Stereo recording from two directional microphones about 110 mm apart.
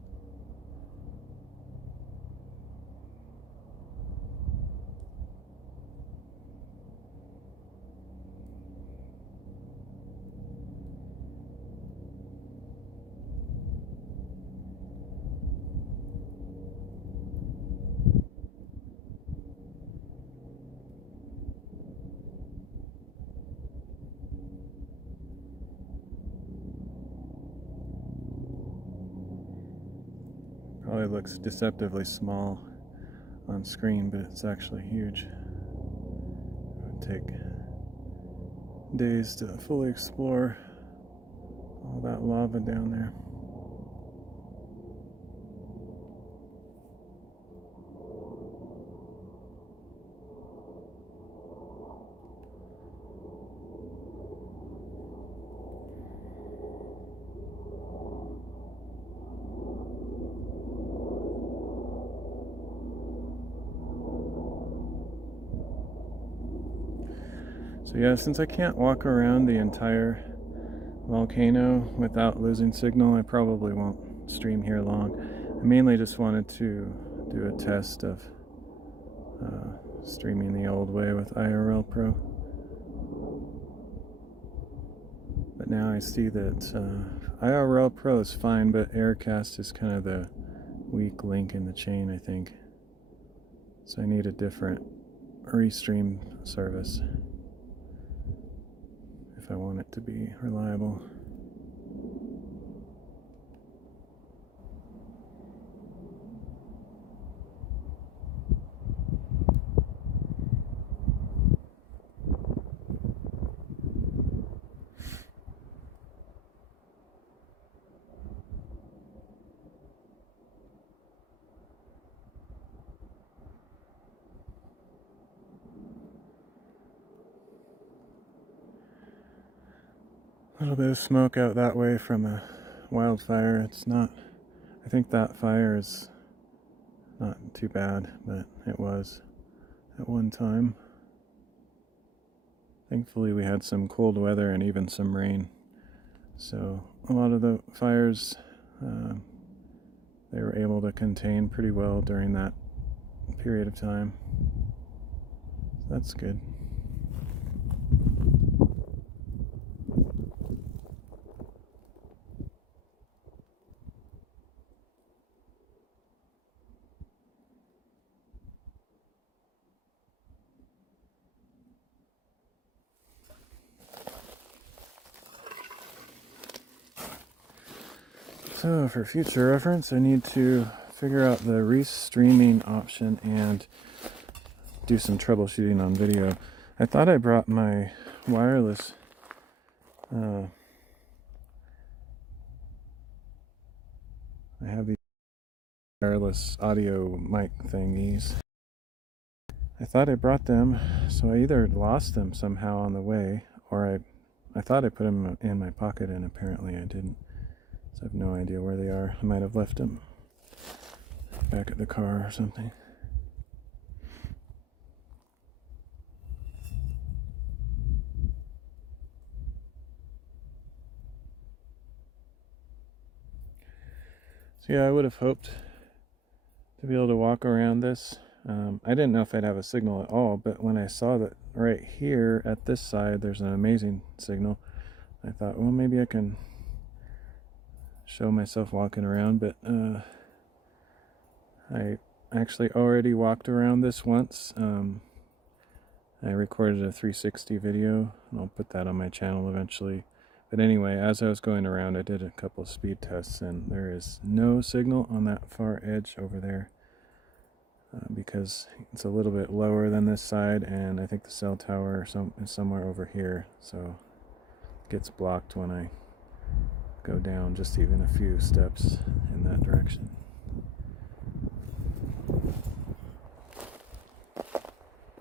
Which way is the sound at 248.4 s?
60° right (ahead or behind).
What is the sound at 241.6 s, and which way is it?
Speech, 30° right (ahead or behind).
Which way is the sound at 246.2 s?
55° right (ahead or behind).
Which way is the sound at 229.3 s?
35° right (ahead or behind).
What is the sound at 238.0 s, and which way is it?
Speech, 40° right (ahead or behind).